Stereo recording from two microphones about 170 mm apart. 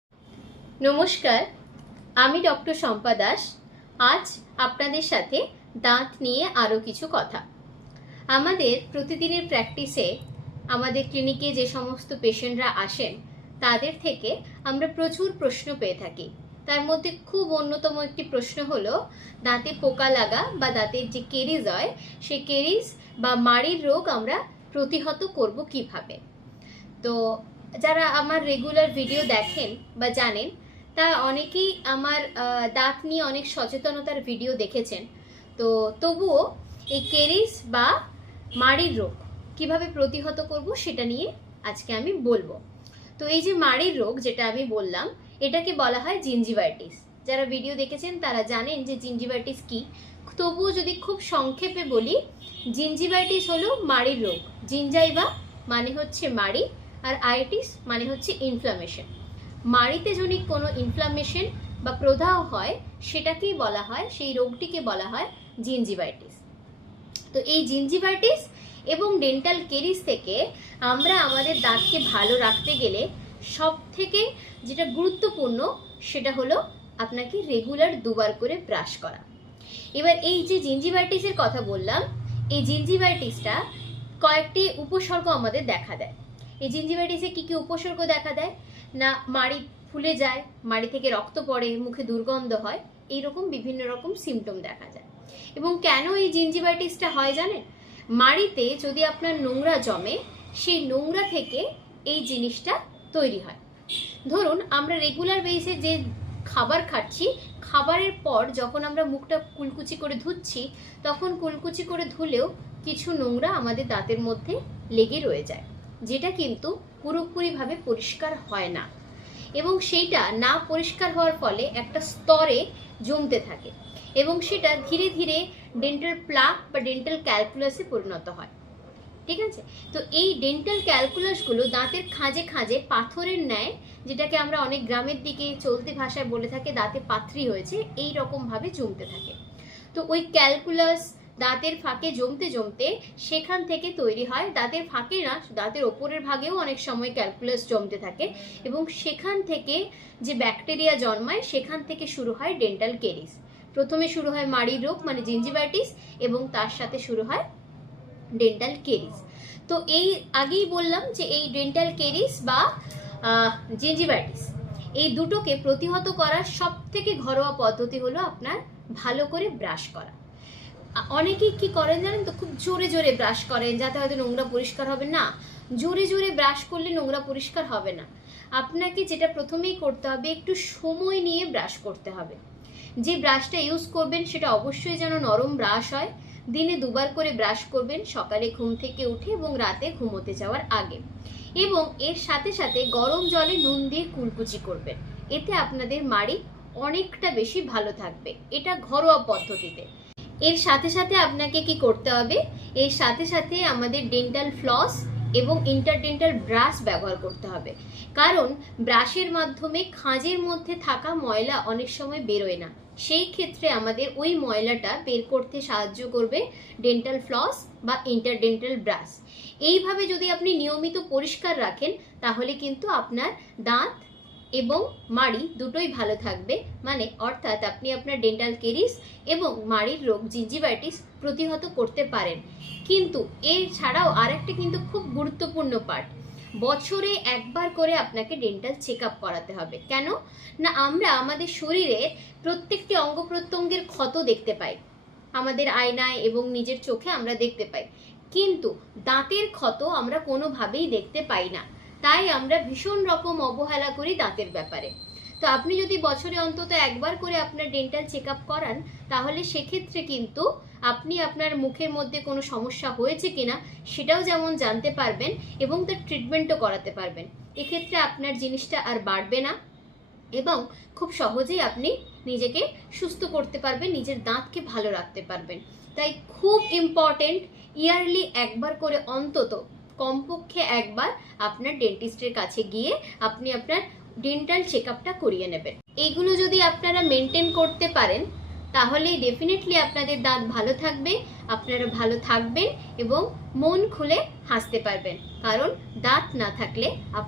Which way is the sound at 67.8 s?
10° left (ahead or behind).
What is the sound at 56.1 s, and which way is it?
A woman's voice, 10° left (ahead or behind).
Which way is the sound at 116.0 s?
10° left (ahead or behind).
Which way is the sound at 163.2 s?
15° left (ahead or behind).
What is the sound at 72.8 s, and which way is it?
A woman's voice, 10° left (ahead or behind).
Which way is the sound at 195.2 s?
10° left (ahead or behind).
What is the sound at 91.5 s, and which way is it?
A woman's voice, 10° left (ahead or behind).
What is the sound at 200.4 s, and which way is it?
A woman's voice, 10° left (ahead or behind).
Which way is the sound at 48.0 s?
10° left (ahead or behind).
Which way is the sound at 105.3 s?
10° left (ahead or behind).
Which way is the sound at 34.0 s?
15° right (ahead or behind).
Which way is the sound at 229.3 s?
10° left (ahead or behind).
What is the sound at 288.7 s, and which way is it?
A woman's voice, 10° left (ahead or behind).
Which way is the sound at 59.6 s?
10° left (ahead or behind).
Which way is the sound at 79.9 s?
10° left (ahead or behind).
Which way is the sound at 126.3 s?
10° left (ahead or behind).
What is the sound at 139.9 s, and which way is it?
A woman's voice, 10° left (ahead or behind).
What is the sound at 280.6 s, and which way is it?
A woman's voice, 10° left (ahead or behind).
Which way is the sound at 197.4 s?
10° left (ahead or behind).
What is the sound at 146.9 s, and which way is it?
A woman's voice, 10° left (ahead or behind).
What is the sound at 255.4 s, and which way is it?
A woman's voice, 10° left (ahead or behind).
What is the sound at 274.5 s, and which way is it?
A woman's voice, 10° left (ahead or behind).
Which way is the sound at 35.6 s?
10° left (ahead or behind).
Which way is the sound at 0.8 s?
15° left (ahead or behind).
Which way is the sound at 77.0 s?
10° left (ahead or behind).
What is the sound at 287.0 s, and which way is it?
A woman's voice, 10° right (ahead or behind).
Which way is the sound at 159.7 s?
10° left (ahead or behind).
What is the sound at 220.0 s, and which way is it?
A woman's voice, 10° left (ahead or behind).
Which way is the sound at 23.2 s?
10° left (ahead or behind).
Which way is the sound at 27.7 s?
10° left (ahead or behind).